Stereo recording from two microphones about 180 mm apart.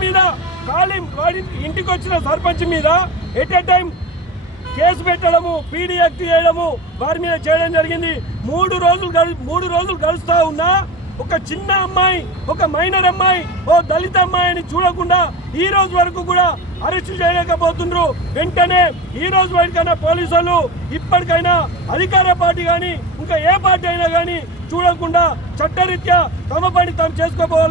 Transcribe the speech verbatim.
మీద ఖాళీ వాడి ఇంటికి వచ్చిన సర్పంచ్ మీద ఎట్ ఏ టైం కేసు పెట్టడము, పీడీ యాక్ట్ చేయడము వారి మీద చేయడం జరిగింది. మూడు రోజులు మూడు రోజులు గడుస్తా ఉన్నా ఒక చిన్న అమ్మాయి, ఒక మైనర్ అమ్మాయి, ఓ దళిత అమ్మాయిని చూడకుండా ఈ రోజు వరకు కూడా అరెస్టు చేయలేకపోతున్నారు. వెంటనే ఈ రోజు వరకైనా పోలీసులు ఇప్పటికైనా అధికార పార్టీ కానీ ఇంకా ఏ పార్టీ అయినా కానీ చూడకుండా చట్టరీత్యా తమ పని తాము చేసుకోవాలి.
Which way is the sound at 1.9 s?
25° left (ahead or behind).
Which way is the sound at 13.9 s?
20° left (ahead or behind).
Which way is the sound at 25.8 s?
25° left (ahead or behind).